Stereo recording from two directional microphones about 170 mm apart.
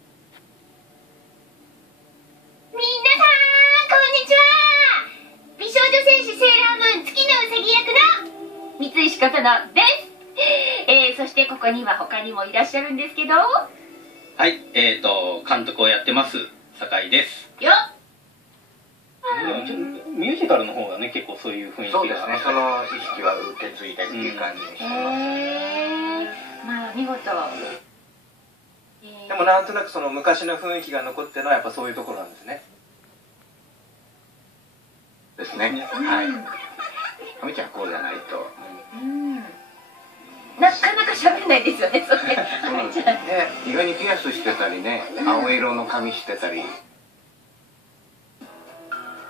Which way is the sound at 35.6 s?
25° right (ahead or behind).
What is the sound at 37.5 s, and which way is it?
A woman's voice, 20° right (ahead or behind).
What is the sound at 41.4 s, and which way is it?
A woman's voice, 25° right (ahead or behind).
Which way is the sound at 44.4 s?
20° right (ahead or behind).